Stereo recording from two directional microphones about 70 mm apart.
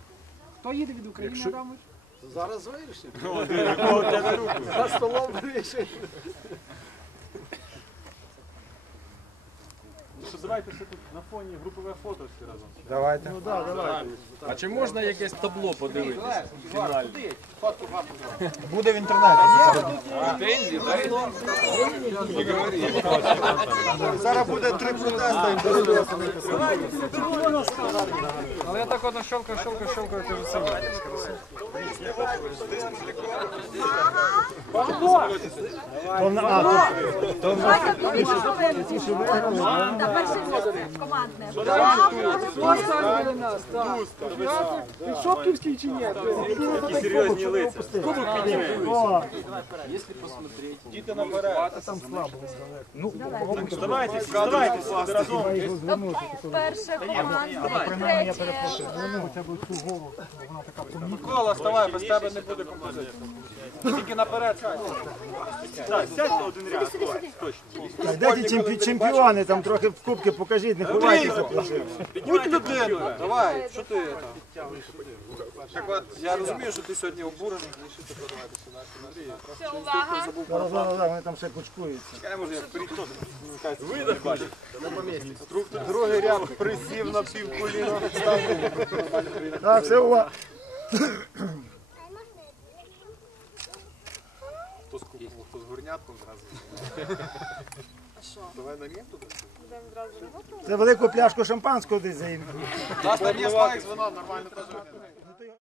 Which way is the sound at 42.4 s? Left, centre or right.
Right.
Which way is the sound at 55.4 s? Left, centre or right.
Left.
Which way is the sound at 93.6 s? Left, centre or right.
Right.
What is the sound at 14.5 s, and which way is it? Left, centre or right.
Speech, right.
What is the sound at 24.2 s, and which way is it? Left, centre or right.
Speech, centre.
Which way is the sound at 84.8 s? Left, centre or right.
Right.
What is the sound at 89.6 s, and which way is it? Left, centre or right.
Speech, right.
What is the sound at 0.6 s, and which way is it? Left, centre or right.
Speech, right.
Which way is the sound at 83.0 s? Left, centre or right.
Centre.